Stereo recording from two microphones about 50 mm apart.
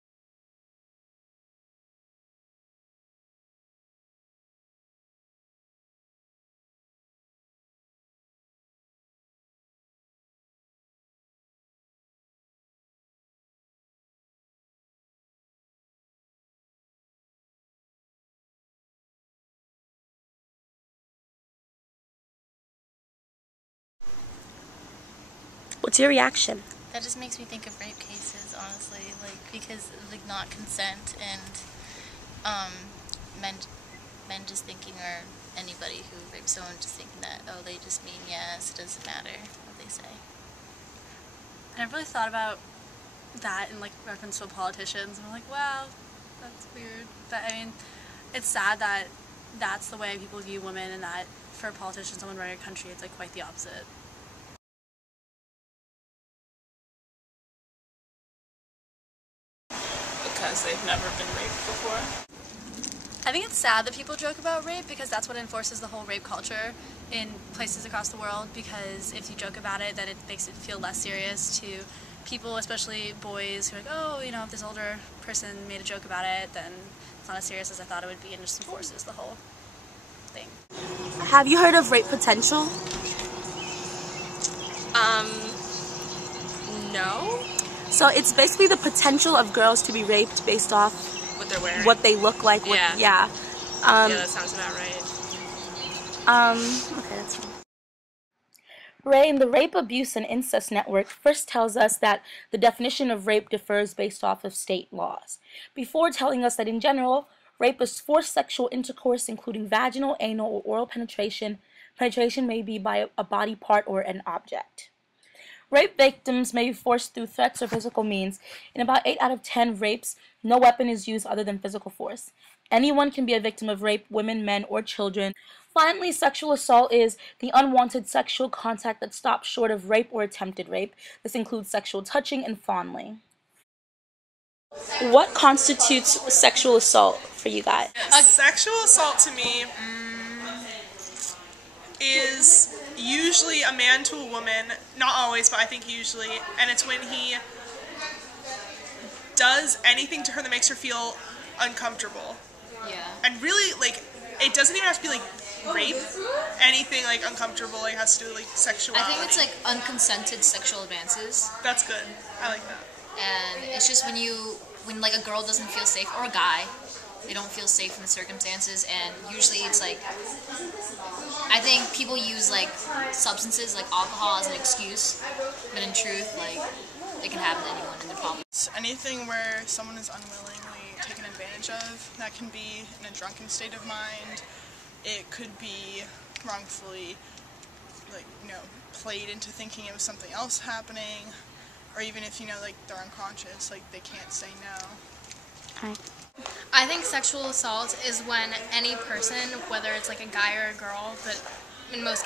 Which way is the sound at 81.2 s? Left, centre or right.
Right.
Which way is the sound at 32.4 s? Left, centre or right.
Centre.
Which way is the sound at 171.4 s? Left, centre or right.
Centre.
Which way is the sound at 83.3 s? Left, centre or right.
Right.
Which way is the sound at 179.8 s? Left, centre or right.
Centre.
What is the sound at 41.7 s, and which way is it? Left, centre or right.
Speech, centre.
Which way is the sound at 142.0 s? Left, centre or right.
Centre.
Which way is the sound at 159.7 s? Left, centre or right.
Centre.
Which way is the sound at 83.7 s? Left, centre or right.
Centre.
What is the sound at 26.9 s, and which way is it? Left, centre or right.
Speech, centre.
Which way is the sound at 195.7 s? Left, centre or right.
Centre.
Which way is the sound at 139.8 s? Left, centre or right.
Left.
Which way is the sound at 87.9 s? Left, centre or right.
Right.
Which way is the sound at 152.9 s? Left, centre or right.
Centre.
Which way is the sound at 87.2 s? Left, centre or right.
Right.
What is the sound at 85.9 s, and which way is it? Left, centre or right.
Vehicle, right.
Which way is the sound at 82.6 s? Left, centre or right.
Right.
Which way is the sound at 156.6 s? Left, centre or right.
Centre.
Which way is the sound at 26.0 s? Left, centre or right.
Left.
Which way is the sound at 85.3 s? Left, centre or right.
Right.